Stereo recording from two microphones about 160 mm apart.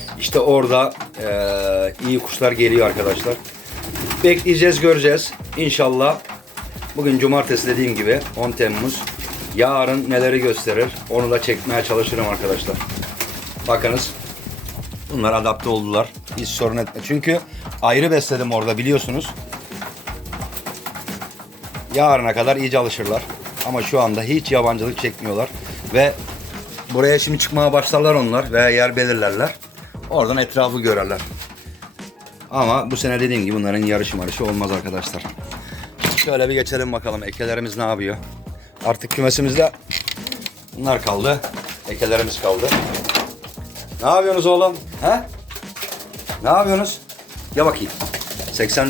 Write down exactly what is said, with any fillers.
İşte orada e, iyi kuşlar geliyor arkadaşlar. Bekleyeceğiz, göreceğiz. İnşallah bugün cumartesi dediğim gibi on Temmuz. Yarın neleri gösterir onu da çekmeye çalışırım arkadaşlar. Bakınız. Bunlar adapte oldular. Hiç sorun etme. Çünkü ayrı besledim orada biliyorsunuz. Yarına kadar iyice alışırlar. Ama şu anda hiç yabancılık çekmiyorlar. Ve buraya şimdi çıkmaya başlarlar onlar veya yer belirlerler. Oradan etrafı görürler. Ama bu sene dediğim gibi bunların yarışı marışı olmaz arkadaşlar. Şöyle bir geçelim bakalım ekelerimiz ne yapıyor. Artık kümesimizde bunlar kaldı. Ekelerimiz kaldı. Ne yapıyorsunuz oğlum? He? Ne yapıyorsunuz? Gel bakayım. seksen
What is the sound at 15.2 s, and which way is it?
Speech, 5° left (ahead or behind).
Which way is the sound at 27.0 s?
20° left (ahead or behind).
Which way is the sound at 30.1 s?
35° left (ahead or behind).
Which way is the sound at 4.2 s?
10° left (ahead or behind).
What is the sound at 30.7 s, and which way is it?
Speech, 20° left (ahead or behind).